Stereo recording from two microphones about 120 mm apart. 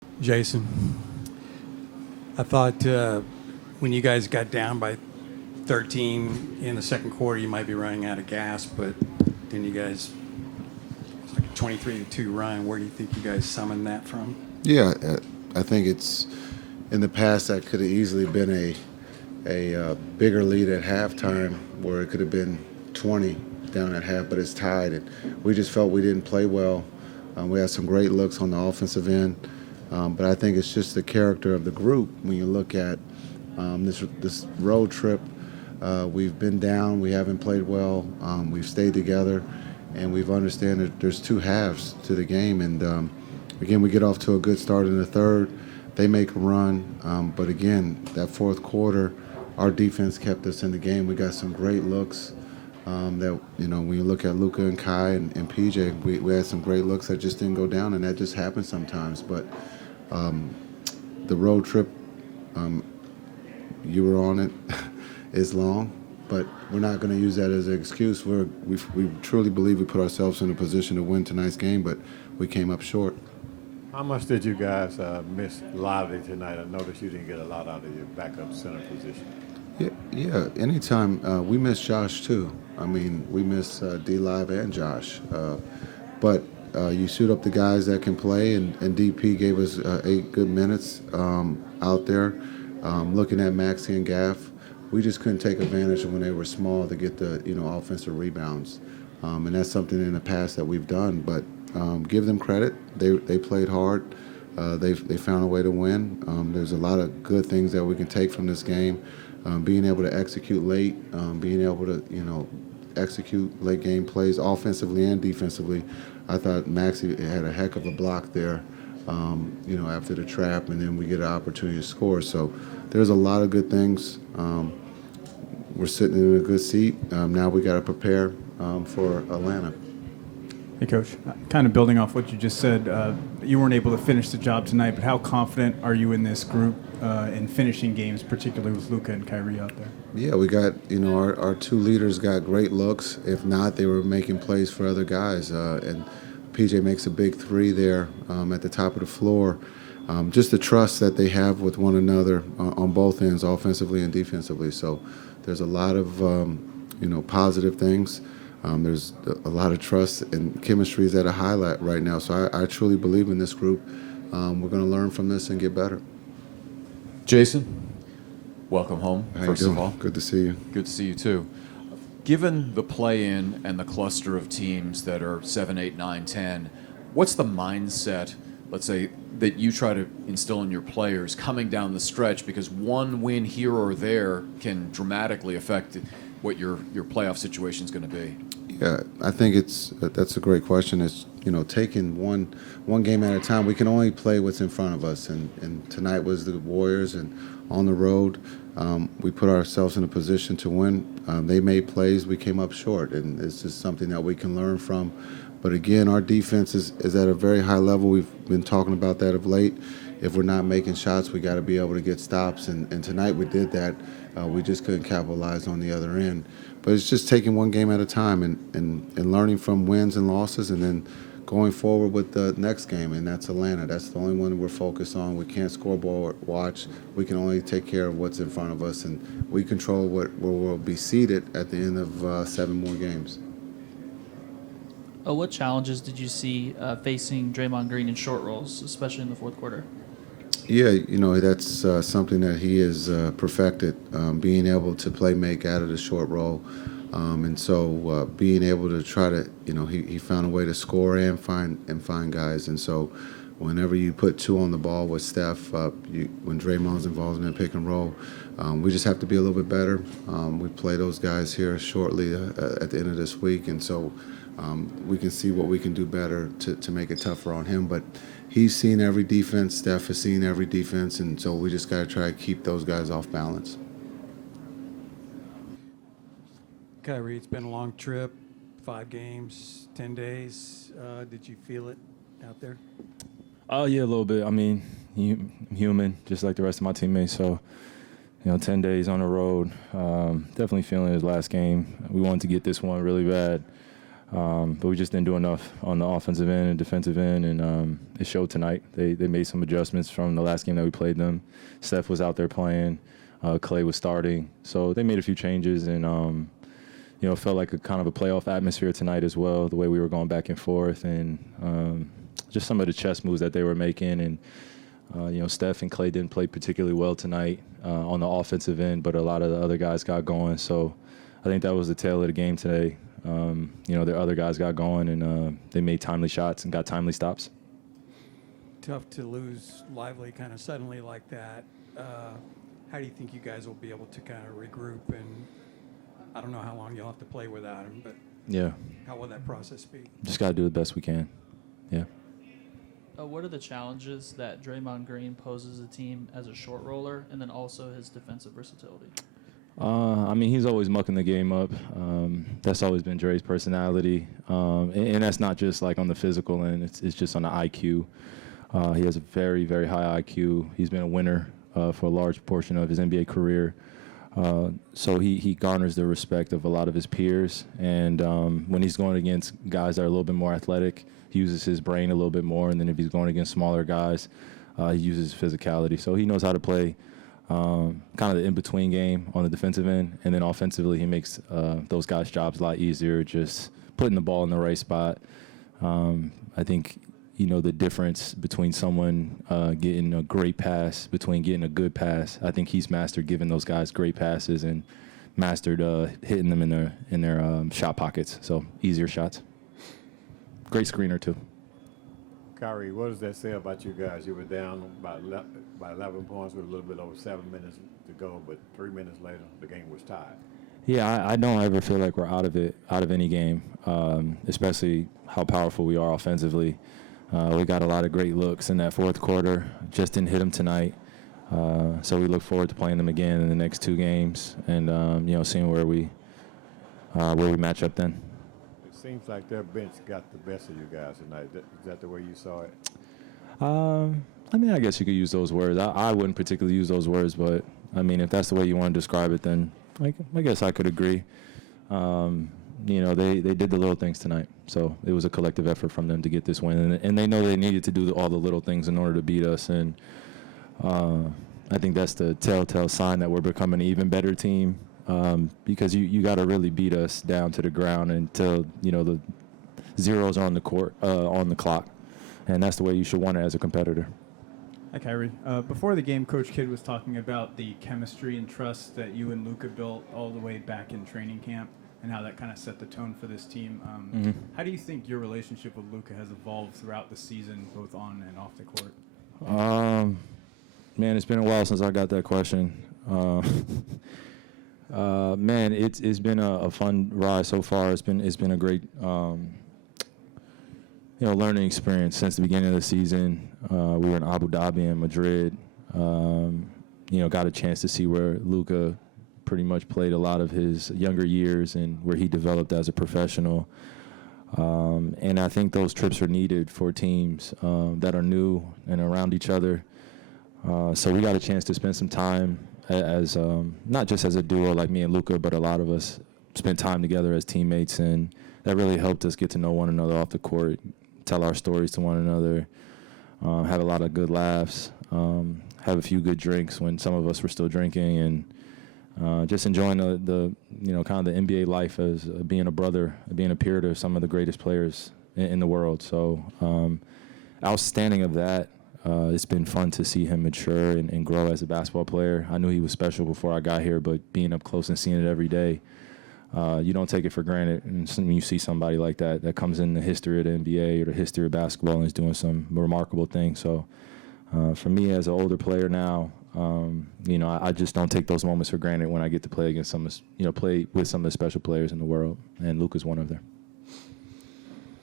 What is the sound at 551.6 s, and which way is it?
Speech, 15° right (ahead or behind).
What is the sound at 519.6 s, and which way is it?
Speech, 30° right (ahead or behind).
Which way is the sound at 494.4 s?
25° right (ahead or behind).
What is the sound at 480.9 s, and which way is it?
Speech, 20° right (ahead or behind).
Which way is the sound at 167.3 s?
15° right (ahead or behind).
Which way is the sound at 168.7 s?
25° right (ahead or behind).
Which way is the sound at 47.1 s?
25° right (ahead or behind).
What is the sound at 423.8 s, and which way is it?
Speech, 20° right (ahead or behind).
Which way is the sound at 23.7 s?
20° right (ahead or behind).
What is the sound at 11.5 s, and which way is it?
Speech, 20° right (ahead or behind).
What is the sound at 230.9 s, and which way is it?
Speech, 15° right (ahead or behind).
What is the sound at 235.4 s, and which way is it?
Speech, 20° right (ahead or behind).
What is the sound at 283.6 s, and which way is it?
Speech, 20° right (ahead or behind).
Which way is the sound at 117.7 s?
25° right (ahead or behind).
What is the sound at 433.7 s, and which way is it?
Speech, 20° right (ahead or behind).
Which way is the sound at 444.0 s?
15° right (ahead or behind).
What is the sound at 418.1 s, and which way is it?
Speech, 25° right (ahead or behind).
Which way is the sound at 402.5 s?
25° right (ahead or behind).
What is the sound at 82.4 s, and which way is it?
Speech, 30° right (ahead or behind).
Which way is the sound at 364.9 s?
15° right (ahead or behind).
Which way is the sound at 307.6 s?
20° right (ahead or behind).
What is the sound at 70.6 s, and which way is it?
Speech, 15° right (ahead or behind).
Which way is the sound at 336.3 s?
25° right (ahead or behind).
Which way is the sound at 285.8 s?
20° right (ahead or behind).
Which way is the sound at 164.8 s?
25° right (ahead or behind).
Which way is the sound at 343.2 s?
30° right (ahead or behind).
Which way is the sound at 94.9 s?
25° right (ahead or behind).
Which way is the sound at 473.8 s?
30° right (ahead or behind).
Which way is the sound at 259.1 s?
25° right (ahead or behind).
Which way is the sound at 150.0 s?
20° right (ahead or behind).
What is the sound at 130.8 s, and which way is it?
A man's voice, 25° right (ahead or behind).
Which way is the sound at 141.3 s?
25° right (ahead or behind).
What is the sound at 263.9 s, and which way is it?
Speech, 30° right (ahead or behind).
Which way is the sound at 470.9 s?
25° right (ahead or behind).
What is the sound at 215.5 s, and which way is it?
Speech, 20° right (ahead or behind).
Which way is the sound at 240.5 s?
20° right (ahead or behind).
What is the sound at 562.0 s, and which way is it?
Speech, 30° right (ahead or behind).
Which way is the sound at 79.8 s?
20° right (ahead or behind).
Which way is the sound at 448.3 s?
20° right (ahead or behind).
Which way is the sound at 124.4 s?
30° right (ahead or behind).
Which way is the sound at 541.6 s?
15° right (ahead or behind).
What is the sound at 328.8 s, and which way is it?
Speech, 25° right (ahead or behind).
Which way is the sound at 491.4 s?
20° right (ahead or behind).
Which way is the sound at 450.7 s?
30° right (ahead or behind).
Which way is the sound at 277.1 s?
25° right (ahead or behind).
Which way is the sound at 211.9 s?
20° right (ahead or behind).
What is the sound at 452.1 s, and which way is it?
Speech, 15° right (ahead or behind).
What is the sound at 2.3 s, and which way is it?
Speech, 20° right (ahead or behind).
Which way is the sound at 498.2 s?
25° right (ahead or behind).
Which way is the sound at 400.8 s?
25° right (ahead or behind).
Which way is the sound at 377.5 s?
20° right (ahead or behind).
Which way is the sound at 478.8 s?
10° right (ahead or behind).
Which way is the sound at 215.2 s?
35° right (ahead or behind).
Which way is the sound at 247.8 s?
25° right (ahead or behind).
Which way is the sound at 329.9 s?
25° right (ahead or behind).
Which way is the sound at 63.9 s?
25° right (ahead or behind).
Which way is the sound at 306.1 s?
25° right (ahead or behind).